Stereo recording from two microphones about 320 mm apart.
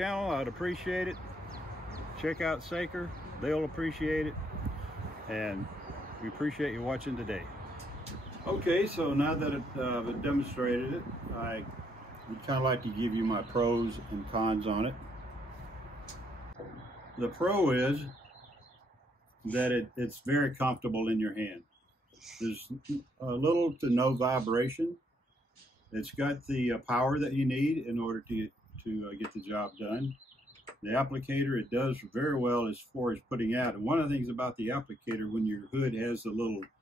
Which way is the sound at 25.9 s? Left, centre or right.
Centre.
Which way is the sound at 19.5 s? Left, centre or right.
Centre.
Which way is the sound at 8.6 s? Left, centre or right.
Centre.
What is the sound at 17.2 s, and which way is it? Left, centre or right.
Speech, centre.